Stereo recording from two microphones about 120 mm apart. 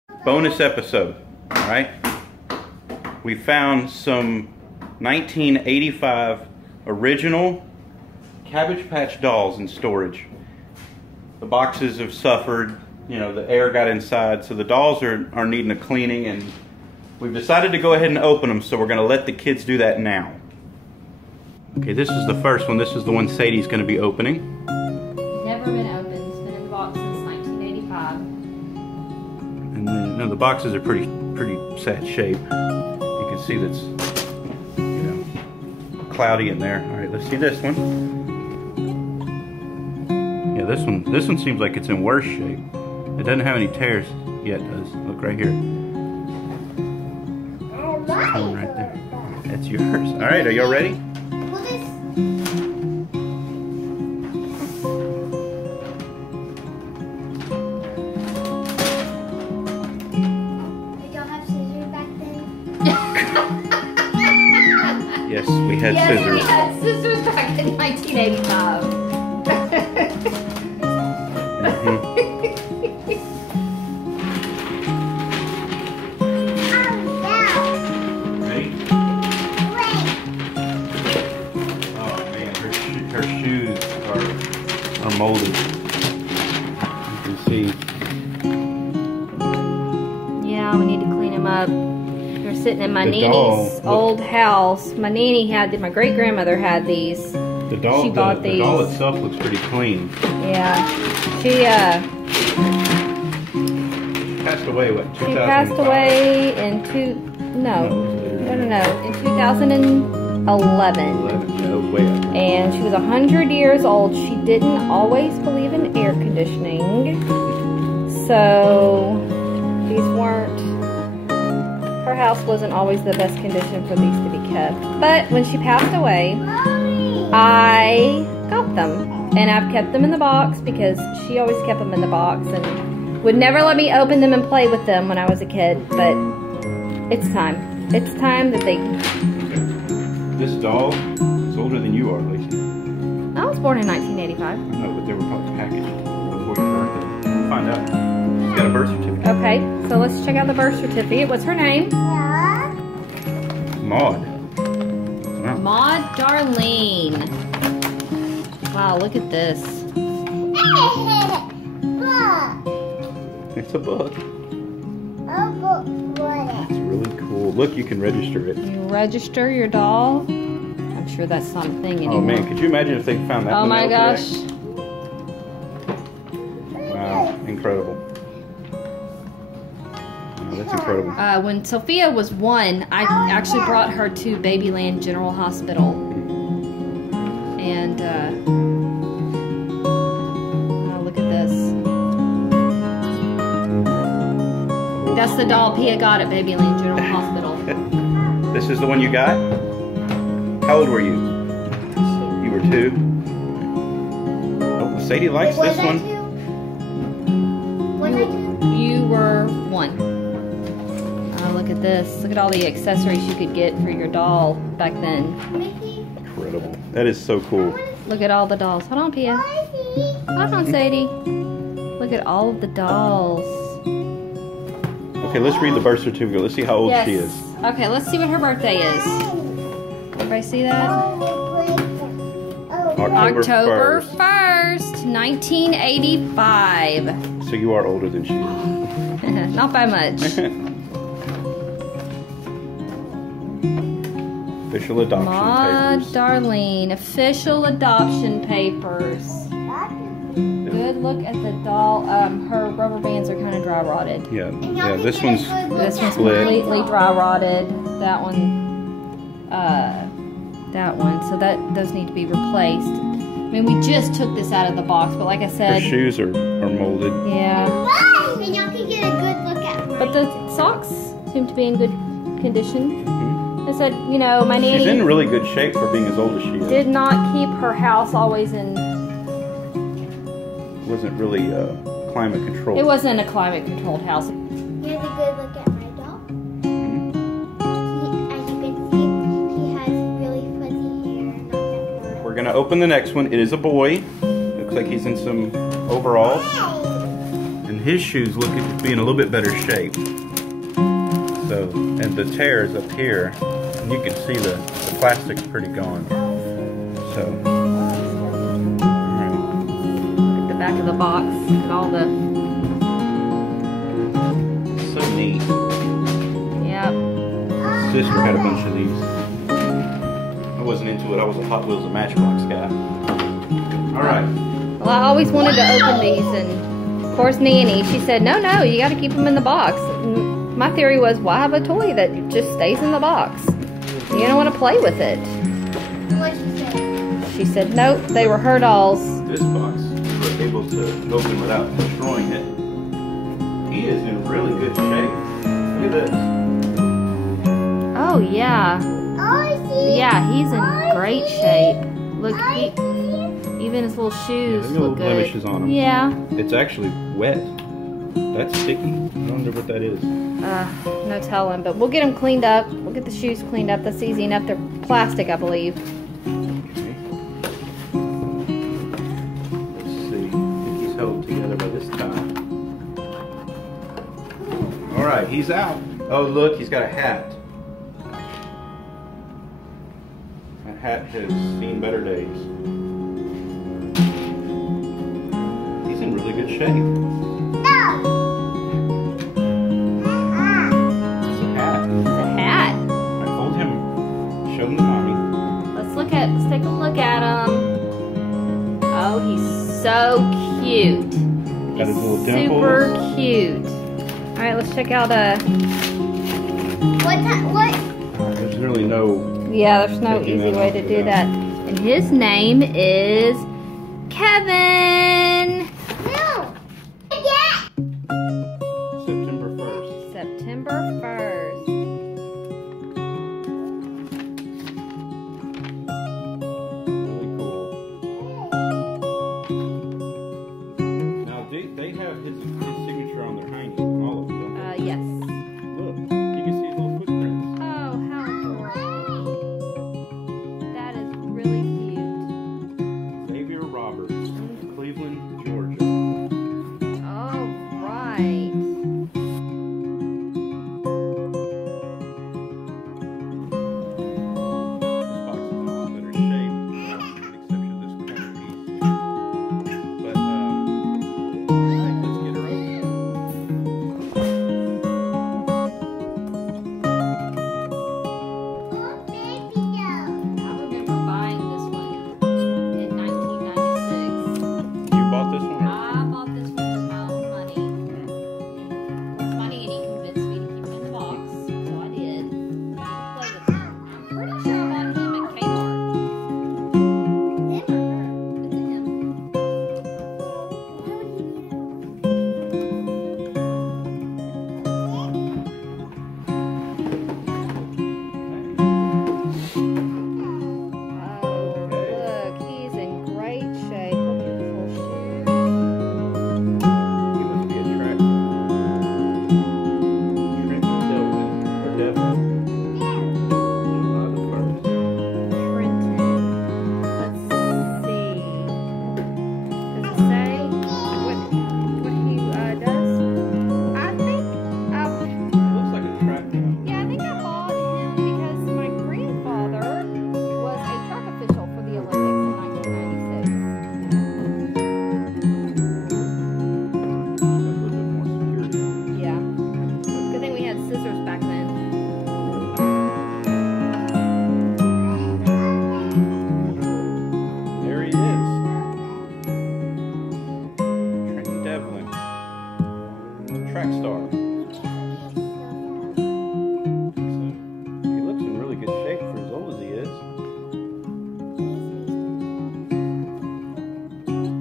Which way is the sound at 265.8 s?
Centre (ahead or behind).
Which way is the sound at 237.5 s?
5° left (ahead or behind).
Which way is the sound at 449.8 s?
5° left (ahead or behind).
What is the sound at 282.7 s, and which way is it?
Speech, 45° left (ahead or behind).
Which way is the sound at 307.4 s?
5° left (ahead or behind).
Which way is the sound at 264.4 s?
90° left.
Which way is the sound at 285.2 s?
10° left (ahead or behind).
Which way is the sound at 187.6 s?
90° left.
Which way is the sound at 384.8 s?
5° left (ahead or behind).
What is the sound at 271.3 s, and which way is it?
Speech, 45° left (ahead or behind).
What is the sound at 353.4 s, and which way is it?
A woman's voice, centre (ahead or behind).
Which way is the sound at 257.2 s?
30° left (ahead or behind).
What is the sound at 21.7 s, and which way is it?
Speech, 5° right (ahead or behind).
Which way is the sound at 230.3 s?
65° left (ahead or behind).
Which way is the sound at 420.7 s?
Centre (ahead or behind).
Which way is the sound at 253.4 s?
60° left (ahead or behind).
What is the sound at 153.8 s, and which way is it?
Speech, centre (ahead or behind).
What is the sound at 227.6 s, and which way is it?
A woman's voice, 55° left (ahead or behind).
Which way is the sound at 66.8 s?
70° left (ahead or behind).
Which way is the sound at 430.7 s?
5° left (ahead or behind).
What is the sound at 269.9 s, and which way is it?
Music, 50° left (ahead or behind).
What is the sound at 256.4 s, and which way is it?
Music, 45° left (ahead or behind).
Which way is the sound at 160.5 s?
35° right (ahead or behind).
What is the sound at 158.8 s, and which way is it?
Speech, 80° left.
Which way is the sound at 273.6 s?
35° left (ahead or behind).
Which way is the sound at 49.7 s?
Centre (ahead or behind).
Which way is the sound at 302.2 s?
10° right (ahead or behind).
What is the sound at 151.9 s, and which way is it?
A child's voice, centre (ahead or behind).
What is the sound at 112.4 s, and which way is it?
Speech, 10° right (ahead or behind).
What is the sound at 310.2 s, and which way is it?
Music, 5° left (ahead or behind).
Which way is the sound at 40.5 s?
10° right (ahead or behind).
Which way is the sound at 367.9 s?
5° left (ahead or behind).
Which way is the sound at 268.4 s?
90° right.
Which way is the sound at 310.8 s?
5° right (ahead or behind).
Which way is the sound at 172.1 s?
5° left (ahead or behind).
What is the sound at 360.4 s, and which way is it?
Music, 15° right (ahead or behind).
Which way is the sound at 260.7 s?
90° left.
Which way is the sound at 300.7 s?
5° left (ahead or behind).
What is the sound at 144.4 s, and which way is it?
Speech, centre (ahead or behind).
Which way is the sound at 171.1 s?
50° left (ahead or behind).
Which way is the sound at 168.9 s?
45° left (ahead or behind).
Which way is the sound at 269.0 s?
Centre (ahead or behind).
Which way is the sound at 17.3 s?
5° left (ahead or behind).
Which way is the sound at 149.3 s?
20° right (ahead or behind).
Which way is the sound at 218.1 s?
90° left.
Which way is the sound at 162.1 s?
45° right (ahead or behind).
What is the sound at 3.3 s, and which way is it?
Speech, centre (ahead or behind).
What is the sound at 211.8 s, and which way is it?
Speech, 85° left.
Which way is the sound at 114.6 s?
5° left (ahead or behind).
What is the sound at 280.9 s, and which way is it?
Speech, 15° left (ahead or behind).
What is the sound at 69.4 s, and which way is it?
Music, 55° left (ahead or behind).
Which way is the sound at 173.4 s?
40° left (ahead or behind).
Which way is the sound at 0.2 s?
10° right (ahead or behind).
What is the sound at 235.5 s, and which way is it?
Speech, 90° left.